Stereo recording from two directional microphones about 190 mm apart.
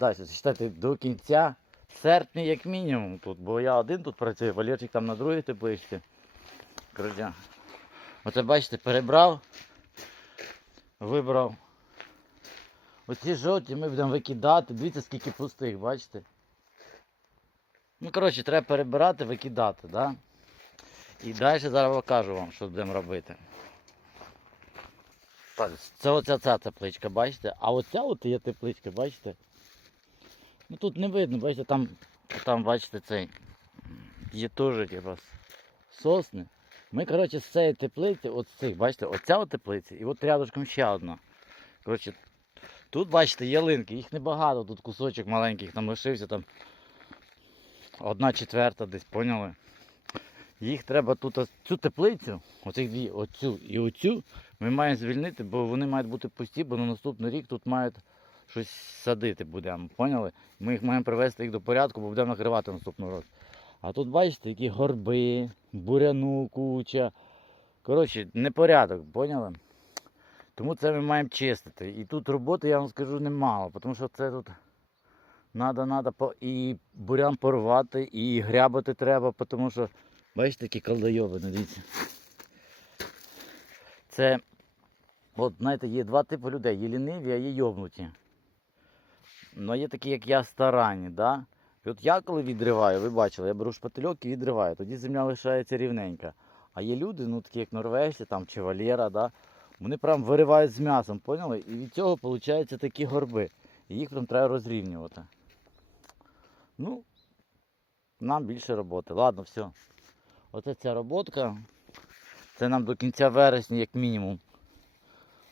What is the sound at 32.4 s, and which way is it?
Speech, 10° right (ahead or behind).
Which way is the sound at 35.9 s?
25° right (ahead or behind).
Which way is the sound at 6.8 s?
10° right (ahead or behind).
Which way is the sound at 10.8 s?
10° right (ahead or behind).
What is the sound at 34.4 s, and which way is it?
Speech, 5° right (ahead or behind).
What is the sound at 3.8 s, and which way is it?
Speech, 25° left (ahead or behind).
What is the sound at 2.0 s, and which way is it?
Speech, 5° right (ahead or behind).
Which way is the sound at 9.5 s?
45° left (ahead or behind).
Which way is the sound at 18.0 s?
5° right (ahead or behind).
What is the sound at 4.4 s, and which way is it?
Speech, 10° right (ahead or behind).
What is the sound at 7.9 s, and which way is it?
Speech, 15° right (ahead or behind).